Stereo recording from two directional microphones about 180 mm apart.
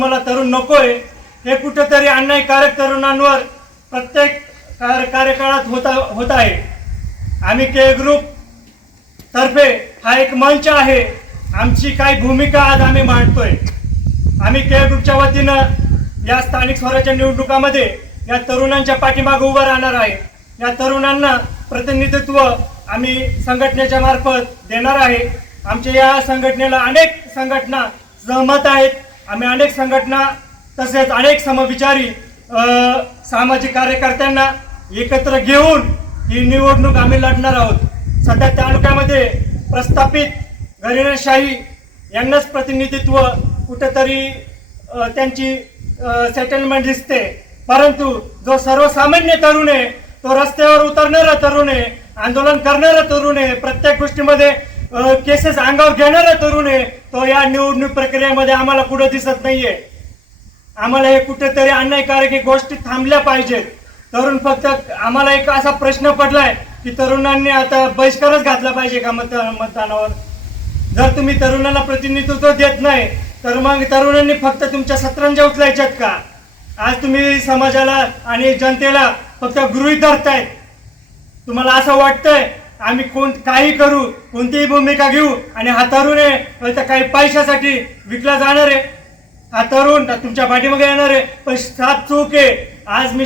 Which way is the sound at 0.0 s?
5° left (ahead or behind).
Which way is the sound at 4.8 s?
5° left (ahead or behind).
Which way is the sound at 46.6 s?
5° left (ahead or behind).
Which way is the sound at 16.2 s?
5° left (ahead or behind).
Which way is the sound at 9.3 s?
5° left (ahead or behind).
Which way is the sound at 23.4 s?
5° left (ahead or behind).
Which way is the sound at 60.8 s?
5° left (ahead or behind).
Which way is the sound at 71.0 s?
5° left (ahead or behind).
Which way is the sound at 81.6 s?
5° left (ahead or behind).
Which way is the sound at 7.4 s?
5° left (ahead or behind).